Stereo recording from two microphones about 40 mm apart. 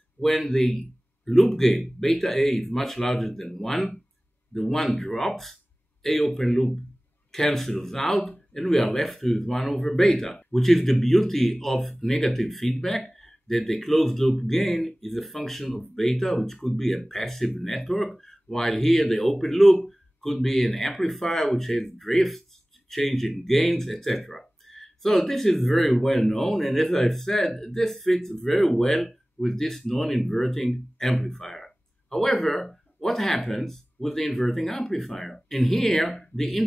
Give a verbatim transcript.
When the loop gate beta A is much larger than one, the one drops, A open loop cancels out, and we are left with one over beta, which is the beauty of negative feedback, that the closed loop gain is a function of beta, which could be a passive network, while here the open loop could be an amplifier which has drifts, change in gains, et cetera. So this is very well known, and as I've said, this fits very well with this non-inverting amplifier. However, what happens with the inverting amplifier? In here, the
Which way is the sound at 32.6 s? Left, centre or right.
Centre.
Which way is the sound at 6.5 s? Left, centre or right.
Left.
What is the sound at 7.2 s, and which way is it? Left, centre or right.
Speech, centre.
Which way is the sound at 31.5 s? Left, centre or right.
Centre.